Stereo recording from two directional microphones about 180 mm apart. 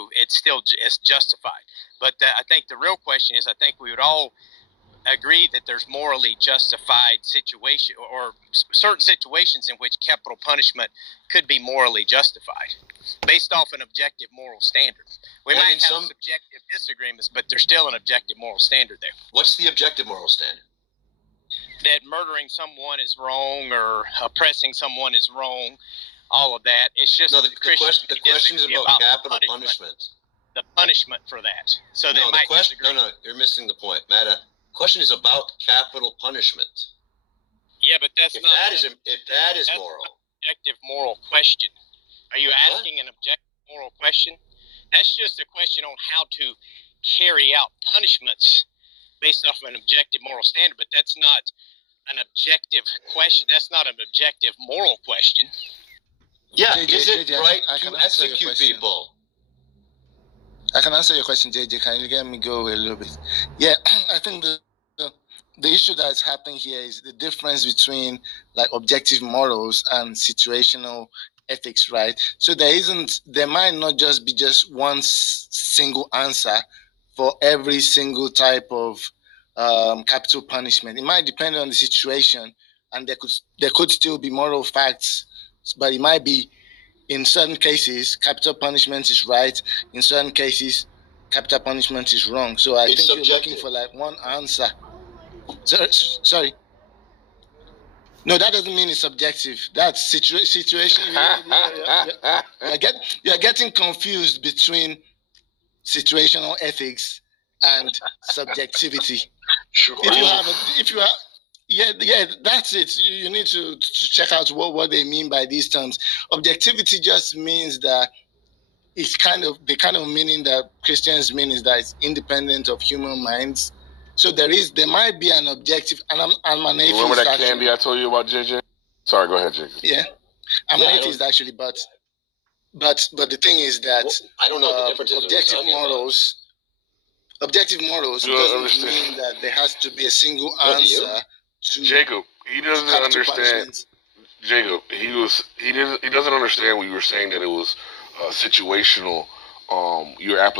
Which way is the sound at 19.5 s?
70° left (ahead or behind).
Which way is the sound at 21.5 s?
45° left (ahead or behind).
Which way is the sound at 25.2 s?
45° left (ahead or behind).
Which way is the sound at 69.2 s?
20° left (ahead or behind).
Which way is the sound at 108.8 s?
45° left (ahead or behind).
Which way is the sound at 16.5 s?
45° left (ahead or behind).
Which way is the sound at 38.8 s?
55° left (ahead or behind).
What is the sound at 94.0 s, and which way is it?
Speech, 45° left (ahead or behind).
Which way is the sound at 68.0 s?
20° left (ahead or behind).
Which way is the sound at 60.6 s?
20° left (ahead or behind).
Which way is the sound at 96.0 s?
50° left (ahead or behind).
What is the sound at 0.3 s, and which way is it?
Speech, 45° left (ahead or behind).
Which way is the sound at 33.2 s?
10° right (ahead or behind).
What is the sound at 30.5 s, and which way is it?
A man's voice, 50° left (ahead or behind).